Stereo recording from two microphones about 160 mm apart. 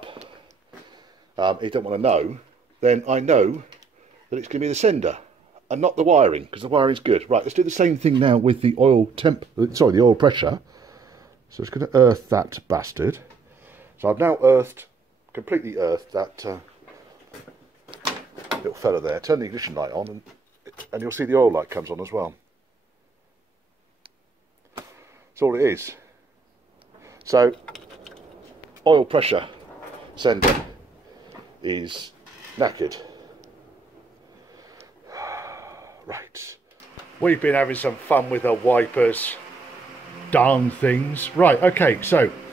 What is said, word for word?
um, you don't want to know, then I know that it's going to be the sender and not the wiring, because the wiring's good. Right, let's do the same thing now with the oil temp, sorry, the oil pressure. So it's going to earth that bastard. So I've now earthed, completely earthed that uh, little fella there. Turn the ignition light on and, and you'll see the oil light comes on as well. That's all it is. So, oil pressure sender is knackered. Right, we've been having some fun with the wipers, darn things. Right, okay, so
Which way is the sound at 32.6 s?
25° right (ahead or behind).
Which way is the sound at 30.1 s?
30° right (ahead or behind).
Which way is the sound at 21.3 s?
15° right (ahead or behind).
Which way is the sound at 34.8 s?
20° right (ahead or behind).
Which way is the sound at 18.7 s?
20° right (ahead or behind).